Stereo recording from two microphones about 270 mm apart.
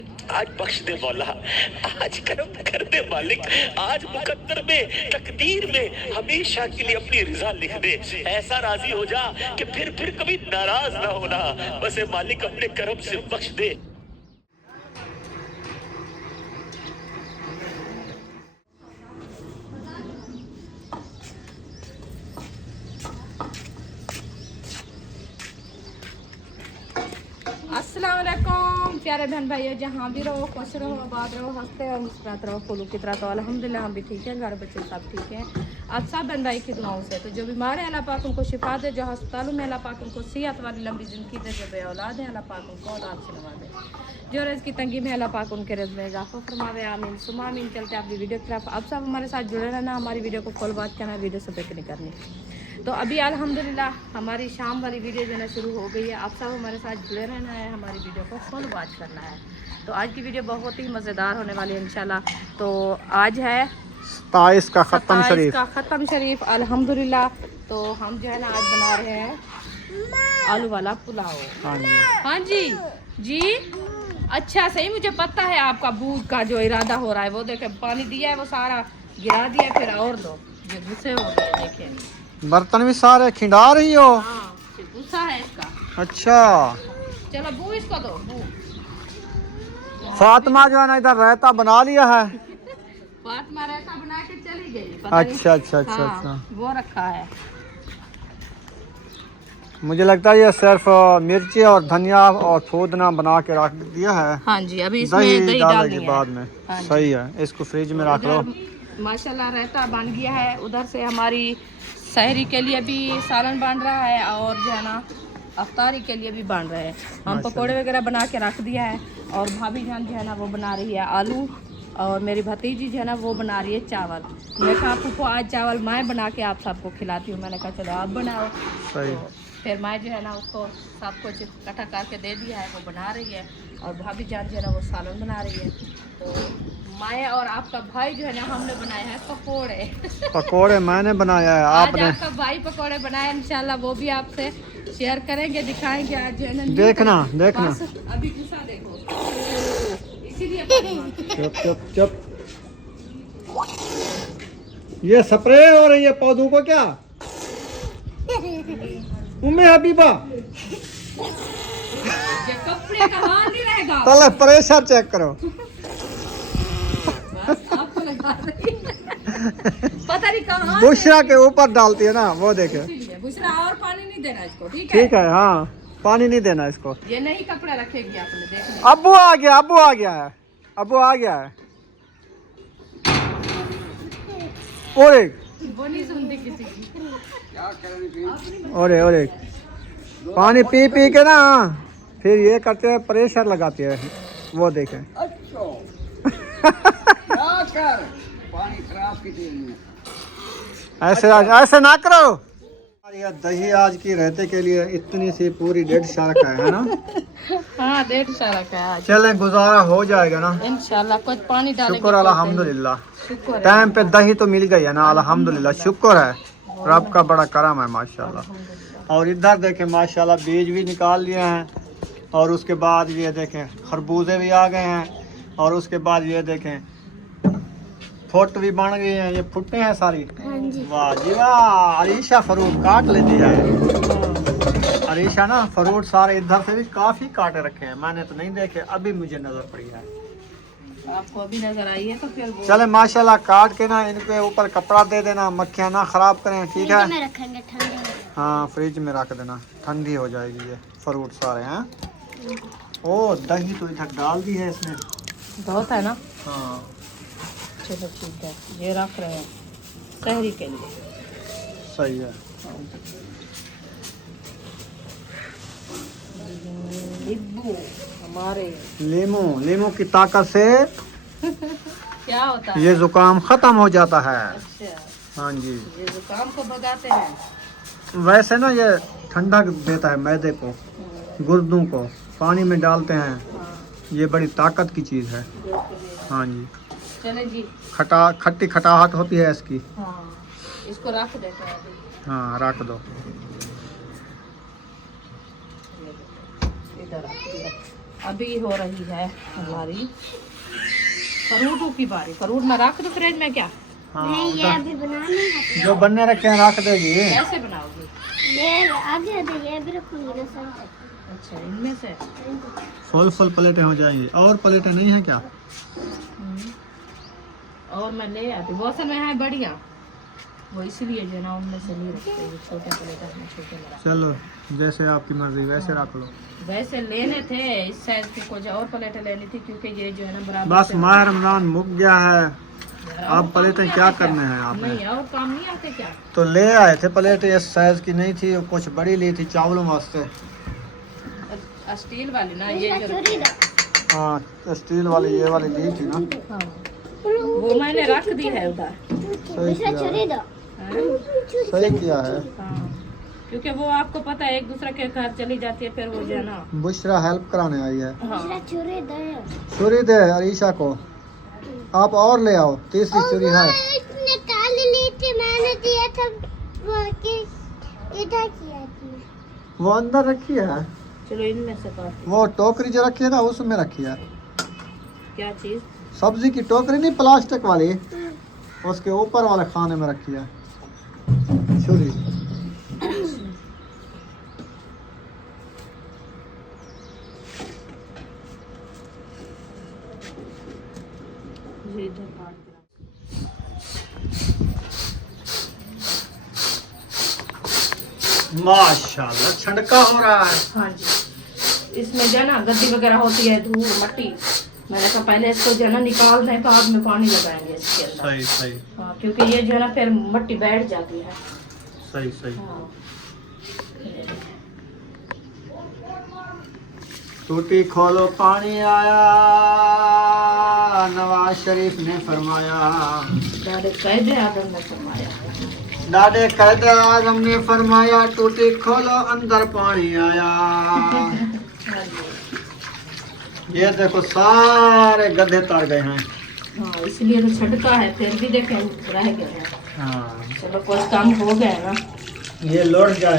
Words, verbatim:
आज बख्शने वाला, आज करम करने मालिक, आज मुकद्दर में तकदीर में हमेशा के लिए अपनी रिजा लिख दे। ऐसा राजी हो जा कि फिर फिर कभी नाराज ना होना। बस मालिक अपने करम से बख्श दे। अस्सलाम वालेकुम प्यारे बहन भाइयों, जहाँ भी रहो खुश रहो, आबाद रहो, हंसते रहो, मुस्कुराते रहो, फूलों की तरह। तो अल्हम्दुलिल्लाह हम भी ठीक है, हमारे बच्चे सब ठीक हैं। आप सब बहन भाई की दुआओं से। तो जो बीमार है अल्लाह पाक उनको शिफा दे, जो अस्पतालों में अल्लाह पाक उनको सेहत वाली लंबी ज़िंदगी दे, जो बे औलाद है अल्लाह पाक उनको औलाद से नवाज़े, जो रिज़्क़ की तंगी में अल्लाह पाक उनके रिज़्क़ में इजाफ़ा फरमावे। आमीन सुमा आमीन। चलते अपनी वीडियो की तरफ। आप सब हमारे साथ जुड़े रहना, हमारी वीडियो को फुल वॉच करना, वीडियो से ब्रेक नहीं करनी। तो अभी अल्हम्दुलिल्लाह हमारी शाम वाली वीडियो जो है शुरू हो गई है। आप सब हमारे साथ जुड़े रहना है, हमारी वीडियो को फुल वॉच करना है। तो आज की वीडियो बहुत ही मज़ेदार होने वाली है इंशाल्लाह। तो आज है सत्ताईस का ख़त्म शरीफ का ख़त्म शरीफ अल्हम्दुलिल्लाह। तो हम जो है ना आज बना रहे हैं आलू वाला पुलाव। हाँ जी हाँ जी जी अच्छा सही, मुझे पता है आपका भूख का जो इरादा हो रहा है। वो देखे पानी दिया है, वो सारा गिरा दिया, फिर और दो, ये गुस्से हो गए। देखे बर्तन भी सारे खिंडा रही हो। हाँ, गुस्सा है इसका। अच्छा चलो बू इसको दो। बू फातिमा जो है ना इधर रायता बना लिया है। फातिमा रायता बना के चली गई। अच्छा अच्छा अच्छा हाँ, अच्छा वो रखा है। मुझे लगता है ये सिर्फ मिर्ची और धनिया और फूदना बना के रख दिया है। हाँ जी, अभी इसमें दही, दही डालेगी बाद में। हाँ सही है, इसको फ्रिज में रख लो। माशाल्लाह रायता बन गया है। उधर से हमारी सहरी के लिए भी सालन बन रहा है और जो है ना अफ्तारी के लिए भी बन रहे हैं। हम पकोड़े वगैरह बना के रख दिया है और भाभी जान जो है ना वो बना रही है आलू, और मेरी भतीजी जो है ना वो बना रही है चावल। मैं कहा आपको आज चावल मैं बना के आप सबको खिलाती हूँ। मैंने कहा चलो आप बनाओ। सही। तो फिर मैं जो है ना उसको सब कुछ इकट्ठा करके दे दिया है, वो बना रही है, और भाभी जान जो है ना वो सालन बना रही है। तो मैं और आपका भाई जो है ना हमने बनाए हैं पकोड़े। पकोड़े मैंने बनाया है, आपने? आज आपका भाई पकोड़े बनाए, इंशाल्लाह वो भी आपसे शेयर करेंगे, दिखाएंगे आज जो है ना। देखना देखना अभी गुस्सा देखो, इसीलिए चुप चुप चुप। ये स्प्रे हो रही है पौधों को क्या उम्मे हबीबा? कपड़े का हाल नहीं रहेगा। चलो प्रेशर चेक करो। आपको लगा रही पता नहीं कहाँ बुशरा के ऊपर डालती है ना, वो देखे। बुशरा और पानी नहीं देना इसको, ठीक है? ठीक है हाँ, पानी नहीं देना इसको। ये नहीं कपड़ा रखेगी आपने, देखना। अब्बू आ गया, अब्बू आ गया है, अब्बू आ गया है। और एक वो नहीं सुनती किसी की। और और एक पानी पी पी के ना फिर ये करते हैं, प्रेशर लगाते हैं, वो देखें। अच्छा कर पानी खराब की में ऐसे ऐसे ना करो। दही आज की रहते के लिए इतनी सी पूरी डेढ़ शार का है ना। हाँ डेढ़ शार का है। चलें गुजारा हो जाएगा ना इंशाल्लाह। कुछ पानी डालेंगे। शुक्र अल्हम्दुलिल्लाह, टाइम पे दही तो मिल गई है ना, अल्हम्दुलिल्लाह शुक्र है, रब का बड़ा करम है माशाल्लाह। और इधर देखें माशाल्लाह बीज भी निकाल लिए हैं, और उसके बाद ये देखें खरबूजे भी आ गए हैं, और उसके बाद ये देखें फुट भी बन गए हैं। ये फुटे हैं सारी। वाह जी वाह। अरीशा फ्रूट काट लेती है। अरीशा ना फ्रूट सारे इधर से भी काफ़ी काटे रखे हैं, मैंने तो नहीं देखे, अभी मुझे नज़र पड़ी है। आपको अभी नजर आई है तो फिर चले माशाल्लाह काट के ना इनके ऊपर कपड़ा दे देना, मक्खियाँ ना खराब करें, ठीक है। में रखेंगे ठंडे, हाँ फ्रिज में रख देना, ठंडी हो जाएगी ये फ्रूट सारे हैं। ओ दही तो इधर डाल दी है इसमें, बहुत है ना। हाँ चलो ठीक है, ये रख रहे हैं सहरी के लिए, सही है। नींबू हमारे, लीमू लीमू की ताकत से क्या होता है, ये जुकाम खत्म हो जाता है। अच्छा हाँ जी, ये जुकाम को भगाते हैं। वैसे ना ये ठंडा देता है मैदे को, गुर्दों को, पानी में डालते हैं। हाँ। ये बड़ी ताकत की चीज़ है। हाँ जी चले जी, खटा खट्टी खटाहट होती है इसकी। हाँ। इसको रख देते हैं अभी। हाँ रख दो इधर। अभी हो रही है हमारी फरूटों की बारी। फरूट में रख दो फ्रिज में क्या? हाँ, नहीं ये अभी बनाने जो बनने रखे हैं रख देगी। कैसे बनाओगी? ये आगे ये भी रखूंगी ना सर। अच्छा इनमें से फुल फुल प्लेटें हो जाएंगी। और प्लेटें नहीं है क्या? और मैं ले आती, बहुत समय है बढ़िया, वो इसलिए जो ना उनमें से नहीं रखते, छोटे प्लेट में छोटे में। चलो जैसे आपकी मर्जी वैसे हाँ। रख लो। वैसे लेने थे इस साइज की, कुछ और प्लेटें लेनी थी क्योंकि ये जो है ना बराबर। बस माह रमजान मुक गया है, अब प्लेटें क्या करने हैं आपने? नहीं और काम नहीं आते क्या? तो ले आए थे प्लेट, इस साइज की नहीं थी, कुछ बड़ी ली थी चावलों वास्ते। स्टील वाली ना ये जो, हाँ स्टील वाली ये वाली ली थी ना। हाँ। वो मैंने रख दी है उधर। सही किया, सही किया है। हाँ। क्योंकि वो आपको पता है एक दूसरे के घर चली जाती है, फिर वो जो है ना। बुशरा हेल्प कराने आई है। हाँ। छुरी दे, छुरी दे अरीशा को। आप और ले आओ, तीसरी छुरी है। निकाल ली थी मैंने, दिया था वो कि किधर किया थी? वो अंदर रखी है। चलो इनमें से काट। वो टोकरी जो रखी है ना उसमें रखी है। क्या चीज? सब्जी की टोकरी नहीं, प्लास्टिक वाली, उसके ऊपर वाले खाने में रखी है छुरी। माशाल्लाह छंडका हो रहा है। हाँ जी, इसमें जो ना गद्दी वगैरह होती है, धूल मट्टी, मैंने कहा पहले इसको जो है ना निकाल दें, बाद में पानी लगाएंगे इसके अंदर। सही सही। हाँ क्योंकि ये जो है ना फिर मट्टी बैठ जाती है। सही सही। हाँ। टूटी खोलो पानी आया, नवाज शरीफ ने फरमाया। दादे कायदे आजम ने फरमाया। दादे कायदे आजम ने फरमाया, टूटी खोलो अंदर पानी आया। ये देखो सारे गड्ढे तर गए हैं। हाँ इसलिए तो छटका है, फिर भी देखें रह गए हैं। हाँ चलो कुछ काम हो गया ना, ये लौट जाए।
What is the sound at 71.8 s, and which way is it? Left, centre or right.
A child's voice, left.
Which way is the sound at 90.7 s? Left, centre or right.
Right.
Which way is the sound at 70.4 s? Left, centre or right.
Centre.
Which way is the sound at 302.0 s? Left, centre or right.
Centre.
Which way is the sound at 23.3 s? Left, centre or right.
Centre.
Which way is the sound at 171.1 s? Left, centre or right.
Centre.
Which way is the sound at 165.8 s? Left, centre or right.
Centre.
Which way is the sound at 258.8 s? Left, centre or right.
Left.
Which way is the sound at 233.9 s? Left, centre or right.
Left.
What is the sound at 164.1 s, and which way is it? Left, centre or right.
A woman's voice, centre.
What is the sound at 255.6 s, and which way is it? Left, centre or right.
Speech, centre.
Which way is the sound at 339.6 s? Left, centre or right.
Right.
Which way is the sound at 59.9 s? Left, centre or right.
Centre.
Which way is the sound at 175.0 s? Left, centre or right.
Centre.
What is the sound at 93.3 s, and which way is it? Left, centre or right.
A woman's voice, centre.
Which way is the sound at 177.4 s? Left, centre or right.
Centre.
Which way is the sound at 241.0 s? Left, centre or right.
Left.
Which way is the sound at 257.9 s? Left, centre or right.
Centre.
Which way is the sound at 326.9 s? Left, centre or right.
Centre.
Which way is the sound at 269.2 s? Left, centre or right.
Centre.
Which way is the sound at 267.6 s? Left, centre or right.
Centre.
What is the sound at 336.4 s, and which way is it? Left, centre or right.
Speech, centre.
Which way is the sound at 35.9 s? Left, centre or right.
Centre.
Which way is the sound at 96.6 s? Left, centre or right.
Centre.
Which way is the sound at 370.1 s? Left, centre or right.
Centre.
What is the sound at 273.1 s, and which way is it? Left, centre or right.
A man's voice, right.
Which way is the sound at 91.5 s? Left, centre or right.
Centre.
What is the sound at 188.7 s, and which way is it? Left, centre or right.
Speech, centre.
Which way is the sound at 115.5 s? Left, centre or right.
Centre.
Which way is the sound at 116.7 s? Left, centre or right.
Centre.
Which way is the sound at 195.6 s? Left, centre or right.
Left.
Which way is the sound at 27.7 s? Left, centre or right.
Centre.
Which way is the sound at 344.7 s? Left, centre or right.
Centre.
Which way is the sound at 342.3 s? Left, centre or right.
Left.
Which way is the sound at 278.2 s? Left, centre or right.
Centre.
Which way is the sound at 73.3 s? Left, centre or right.
Centre.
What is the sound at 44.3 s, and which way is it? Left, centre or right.
Speech, centre.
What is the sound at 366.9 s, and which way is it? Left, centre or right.
A child's voice, centre.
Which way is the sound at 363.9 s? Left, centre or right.
Left.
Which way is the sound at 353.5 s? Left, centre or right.
Centre.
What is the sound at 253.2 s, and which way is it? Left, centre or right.
Speech, centre.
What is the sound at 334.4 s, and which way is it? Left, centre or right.
Speech, right.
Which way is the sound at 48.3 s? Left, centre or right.
Centre.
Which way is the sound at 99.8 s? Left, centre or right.
Centre.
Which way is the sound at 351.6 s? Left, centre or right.
Centre.